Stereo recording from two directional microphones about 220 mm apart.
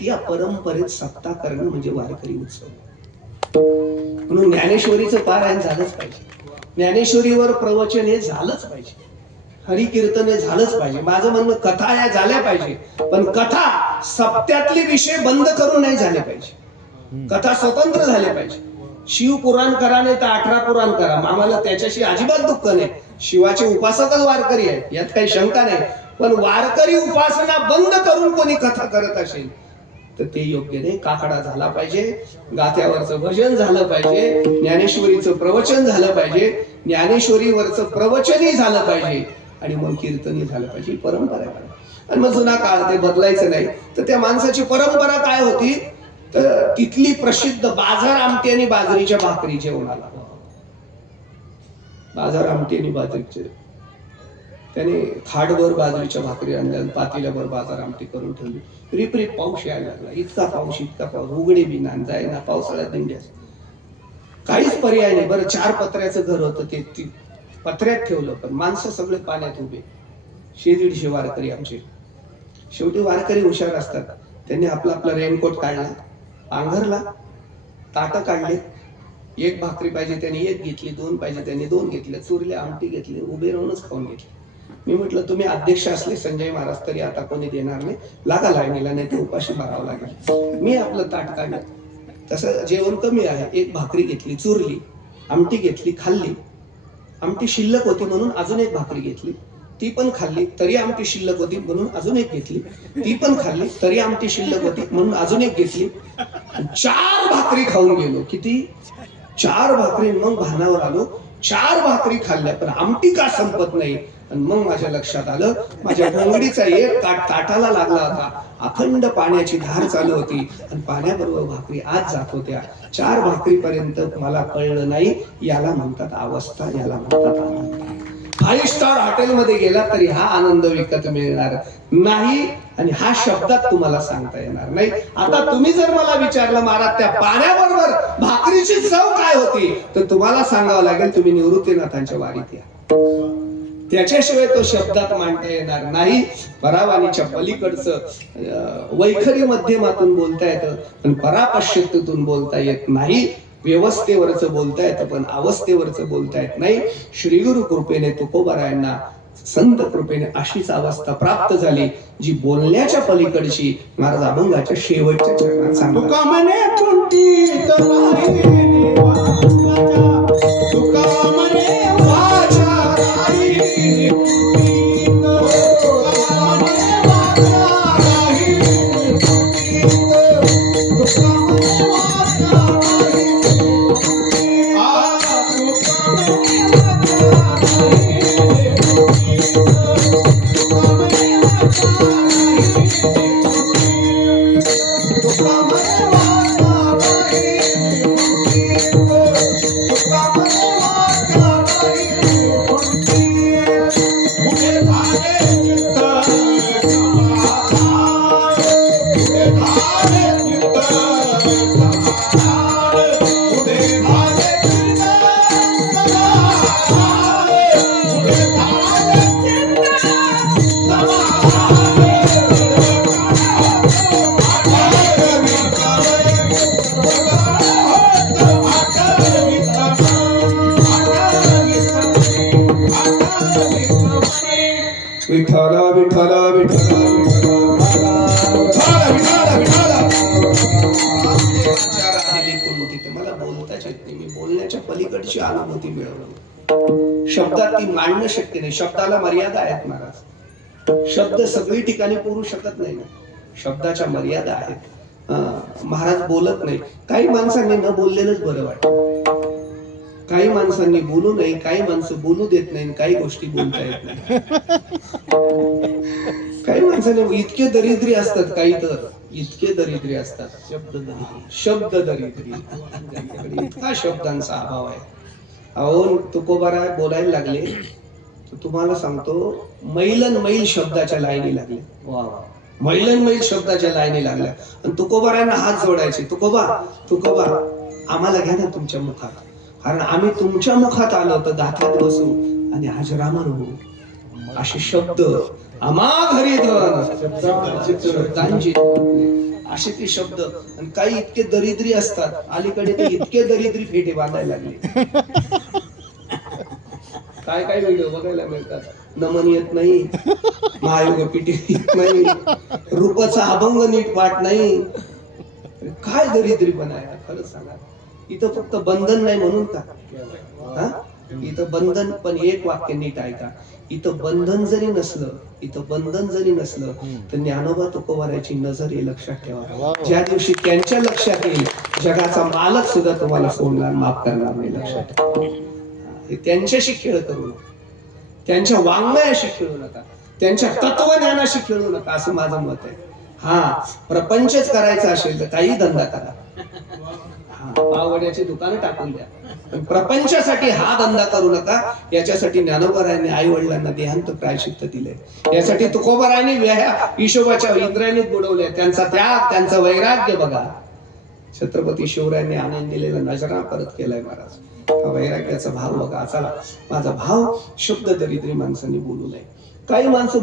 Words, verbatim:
या परंपरेत सत्ता करणं म्हणजे वारकरी उत्सव. म्हणून ज्ञानेश्वरीचं पारायण झालंच पाहिजे, ज्ञानेश्वरीवर प्रवचन हे झालंच पाहिजे, हरिकीर्तन हे झालंच पाहिजे. माझं म्हणणं कथा या झाल्या पाहिजे, पण कथा सप्त्यातले विषय बंद करून नाही झाले पाहिजे, कथा स्वतंत्र झाले पाहिजे. शिव पुराण करा नाही तर अठरा पुराण करा, आम्हाला त्याच्याशी अजिबात दुःख नाही. शिवाचे उपासकच वारकरी आहेत, यात काही शंका नाही. पण वारकरी उपासना बंद करून कोणी कथा करत असेल तर ते योग्य नाही. काकडा झाला पाहिजे, गाथ्यावरचं भजन झालं पाहिजे, ज्ञानेश्वरीचं प्रवचन झालं पाहिजे, ज्ञानेश्वरीवरचं प्रवचनही झालं पाहिजे आणि मग कीर्तनही झालं पाहिजे. परंपरा आहे. आणि मग जुना काळ ते बदलायचं नाही. तर त्या माणसाची परंपरा काय होती, तर तिथली प्रसिद्ध बाजार आमटी आणि बाजरीच्या भाकरी जेवणाला, बाजार आमटी आणि बाजरीचे, त्याने खाडभर बाजरीच्या भाकरी आणल्या, पातेल्याभर बाजार आमटी करून ठेवली. रिप रिप पाऊस यायला लागला, इतका पाऊस इतका पाऊस, उघडे बी ना जाय ना, पावसाळ्यात दिंड्यास काहीच पर्याय नाही. बरं चार पत्र्याचं घर होतं, ते पत्र्यात ठेवलं, पण माणसं सगळे पाण्यात उभे, शे दीडशे वारकरी आमचे. शेवटी वारकरी हुशार असतात, त्यांनी आपला आपला रेनकोट काढला, पांघरला, ताटं काढले, एक भाकरी पाहिजे त्यांनी एक घेतली, दोन पाहिजे त्यांनी दोन घेतले, चुरले आमटी घेतली, उभे राहूनच खाऊन घेतले. मी म्हटलं तुम्ही अध्यक्ष असले संजय महाराज तरी आता कोणी देणार नाही, लागा लाईनीला, नाही तर उपाशी मारावं लागेल. मी आपलं ताट काढलं, तसं जेवण कमी आहे, एक भाकरी घेतली, चुरली, आमटी घेतली, खाल्ली. आमटी शिल्लक होती म्हणून अजून एक भाकरी घेतली, ती पण खाल्ली, तरी आमटी शिल्लक होती म्हणून अजून एक घेतली, ती पण खाल्ली, तरी आमटी शिल्लक होती म्हणून अजून एक घेतली. चार भाकरी खाऊन गेलो. किती? चार भाकरी. मग भानावर आलो, चार भाकरी खाल्ल्या पण आमटी का संपत नाही. आणि मग माझ्या लक्षात आलं, माझ्या घोंगडीचा एक काट ताटाला लागला होता, अखंड पाण्याची धार चालू होती आणि पाण्याबरोबर भाकरी आत जात होत्या. चार भाकरीपर्यंत मला कळलं नाही, याला म्हणतात अवस्था, याला म्हणतात आनंद. फाईव्ह स्टार हॉटेलमध्ये गेला तरी हा आनंद विकत मिळणार नाही आणि हा शब्दात तुम्हाला सांगता येणार नाही. आता तुम्ही जर मला विचारलं महाराज त्या पाण्याबरोबर भाकरीची चव काय होती, तर तुम्हाला सांगावं लागेल तुम्ही निवृत्तीनाथांच्या वारीत या, त्याच्याशिवाय तो शब्दात मांडता येणार नाही. परावाणीच्या पलीकडचं वैखरी माध्यमातून बोलता येतं, पण परापश्यत्तून बोलता येत नाही. व्यवस्थेवरचं बोलता येतं पण अवस्थेवरचं बोलता येत नाही. श्री गुरु कृपेने तुकोबारायांना संत कृपेने अशीच अवस्था प्राप्त झाली जी बोलण्याच्या पलीकडची. महाराज अभंगाच्या शेवटच्या चरणात सांगतात, तुका म्हणे कोणती तराई वाचा, तुका म्हणे वाचा राई, तुका म्हणे वाचा राई, तुका म्हणे वाचा राई, आ तुका म्हणे वाचा राई. विठ्ठला विठ्ठला विठ्ठला मला बोलताच येत नाही. मी बोलण्याच्या पलीकडची अनुभूती मिळवली. शब्दात ती मांडणं शक्य नाही. शब्दाला मर्यादा आहेत महाराज. शब्द सगळी ठिकाणी पुरू शकत नाही ना. शब्दाच्या मर्यादा आहेत. महाराज बोलत नाही. काही माणसांनी न बोललेलंच बरं वाटतं. काही माणसांनी बोलू नये, काही माणसं बोलू देत नाही, काही गोष्टी बोलता येत नाही. काही माणसाने इतके दरिद्री असतात, काही तर इतके दरिद्री असतात. शब्द दरिद्री शब्द दरिद्री इतका शब्दांचा अभाव आहे. अहो तुकोबाराय बोलायला लागले तर तुम्हाला सांगतो मैलन मैल शब्दाच्या लाईनी लागले. वा मैलन मैल शब्दाच्या लाईनी लागल्या. आणि तुकोबारायांना हात जोडायचे. तुकोबा तुकोबा आम्हाला घ्या ना तुमच्या मुखात, कारण आम्ही तुमच्या मुखात आलो तर दातात बसू आणि हजरामर होऊ. असे शब्द आम्हा घरी शब्दांची असे ते शब्द. आणि काही इतके दरिद्री असतात. अलीकडे ते इतके दरिद्री फेटे बांधायला लागले. काय काय व्हिडिओ बघायला मिळतात. नमन येत नाही, महायोग पिटी येत नाही, रूपाचा अभंग नीट पाठ नाही. काय दरिद्रीपणा आहे खरंच सांगा. इथं फक्त बंधन नाही म्हणून का? हा इथं बंधन, पण एक वाक्य नीट ऐका. इथं बंधन जरी नसलं इथं बंधन जरी नसलं तर ज्ञानोबा तुकोबाराची नजर हे लक्षात ठेवा. ज्या दिवशी त्यांच्या लक्षात येईल जगाचा मालक सुद्धा तुम्हाला सोडणार, माफ करणार नाही. लक्षात हे त्यांच्याशी खेळ करू नका. त्यांच्या वाङ्मयाशी खेळू नका. त्यांच्या तत्वज्ञानाशी खेळू नका असं माझं मत आहे. हा प्रपंचच करायचा असेल तर काही धंदा करा. पावड्याची दुकानं टाकून द्या, पण प्रपंचासाठी हा धंदा करू नका. याच्यासाठी ज्ञानोबारायांनी आई वडिलांना देहांत प्रायश्चित्त दिलंय. यासाठी तुकोबारायांनी व्याह्या हिशोबाच्या इंद्रायणीत बुडवल्या. त्यांचा त्याग, त्यांचं वैराग्य बघा. छत्रपती शिवरायांनी आनंद दिलेला नजरा परत केलाय महाराज. हा वैराग्याचा भाव बघा. चला माझा भाव शब्द दरिद्री माणसांनी बोलू नये. काही माणसं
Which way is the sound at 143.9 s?
45° right (ahead or behind).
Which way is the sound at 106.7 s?
45° right (ahead or behind).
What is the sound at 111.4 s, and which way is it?
Speech, 45° right (ahead or behind).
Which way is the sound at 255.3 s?
45° right (ahead or behind).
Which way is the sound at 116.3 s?
45° right (ahead or behind).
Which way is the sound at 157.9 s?
45° right (ahead or behind).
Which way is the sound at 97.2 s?
45° right (ahead or behind).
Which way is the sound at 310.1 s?
30° right (ahead or behind).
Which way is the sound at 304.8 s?
35° right (ahead or behind).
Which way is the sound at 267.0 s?
45° right (ahead or behind).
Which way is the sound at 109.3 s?
45° right (ahead or behind).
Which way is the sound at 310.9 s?
45° right (ahead or behind).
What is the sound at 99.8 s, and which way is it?
Speech, 45° right (ahead or behind).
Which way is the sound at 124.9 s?
45° right (ahead or behind).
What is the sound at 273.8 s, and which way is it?
Speech, 45° right (ahead or behind).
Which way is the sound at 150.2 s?
45° right (ahead or behind).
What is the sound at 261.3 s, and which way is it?
Speech, 45° right (ahead or behind).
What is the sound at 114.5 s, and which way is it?
Speech, 45° right (ahead or behind).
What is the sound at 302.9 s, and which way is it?
Speech, 30° right (ahead or behind).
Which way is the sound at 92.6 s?
45° right (ahead or behind).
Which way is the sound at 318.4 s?
45° right (ahead or behind).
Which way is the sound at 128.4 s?
45° right (ahead or behind).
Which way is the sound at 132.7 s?
45° right (ahead or behind).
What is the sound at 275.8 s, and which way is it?
Speech, 45° right (ahead or behind).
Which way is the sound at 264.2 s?
35° right (ahead or behind).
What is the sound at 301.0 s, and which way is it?
Speech, 45° right (ahead or behind).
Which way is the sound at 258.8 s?
35° right (ahead or behind).